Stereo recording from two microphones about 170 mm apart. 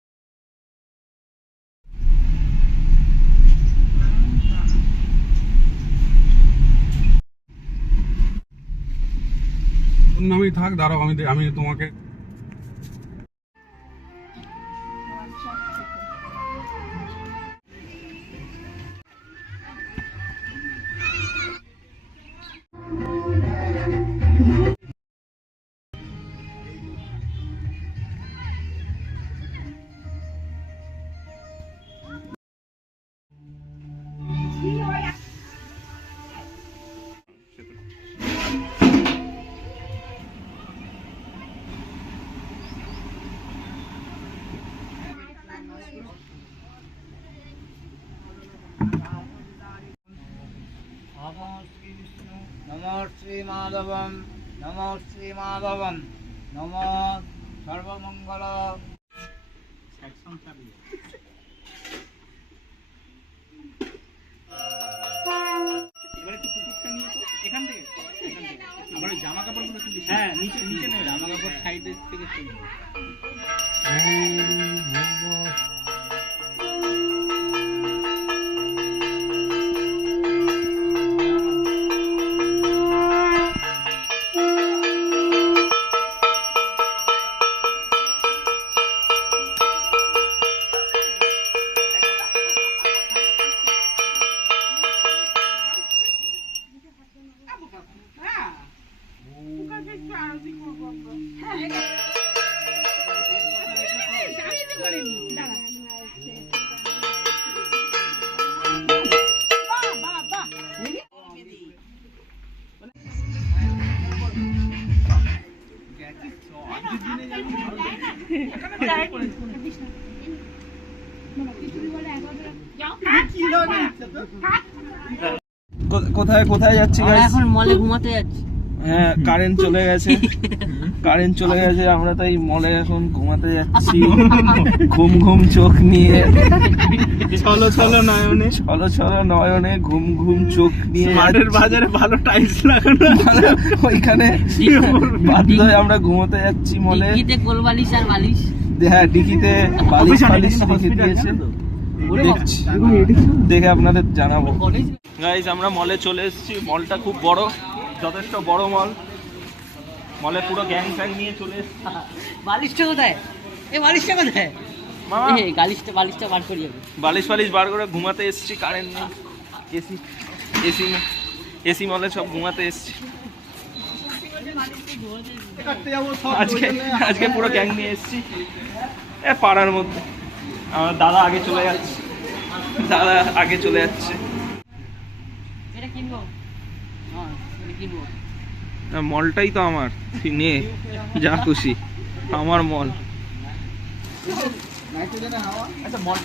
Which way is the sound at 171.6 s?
Centre (ahead or behind).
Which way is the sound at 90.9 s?
45° left (ahead or behind).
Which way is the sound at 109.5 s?
5° left (ahead or behind).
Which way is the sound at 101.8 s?
60° left (ahead or behind).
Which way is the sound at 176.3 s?
Centre (ahead or behind).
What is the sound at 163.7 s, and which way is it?
A woman's voice, 65° left (ahead or behind).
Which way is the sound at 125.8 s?
20° left (ahead or behind).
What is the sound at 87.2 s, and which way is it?
Bicycle bell, 20° left (ahead or behind).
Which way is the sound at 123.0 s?
40° right (ahead or behind).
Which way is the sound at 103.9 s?
90° left.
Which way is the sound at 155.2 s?
10° right (ahead or behind).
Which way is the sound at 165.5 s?
25° left (ahead or behind).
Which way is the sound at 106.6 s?
40° left (ahead or behind).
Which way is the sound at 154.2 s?
50° left (ahead or behind).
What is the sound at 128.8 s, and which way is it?
Speech, 55° left (ahead or behind).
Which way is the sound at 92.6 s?
65° left (ahead or behind).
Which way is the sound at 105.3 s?
80° left.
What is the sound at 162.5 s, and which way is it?
A woman's voice, 30° left (ahead or behind).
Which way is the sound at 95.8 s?
15° left (ahead or behind).